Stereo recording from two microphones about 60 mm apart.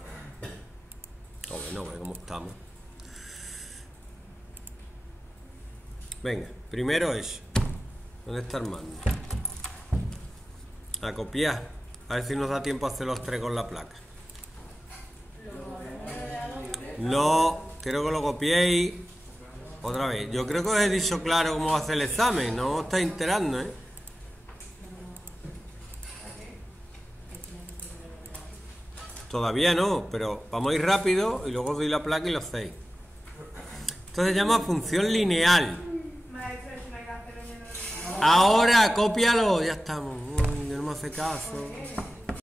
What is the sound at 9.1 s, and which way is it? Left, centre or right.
Keys jangling, centre.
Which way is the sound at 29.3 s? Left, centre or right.
Centre.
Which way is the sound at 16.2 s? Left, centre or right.
Left.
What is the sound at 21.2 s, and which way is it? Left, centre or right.
A man's voice, centre.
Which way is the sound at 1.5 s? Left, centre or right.
Centre.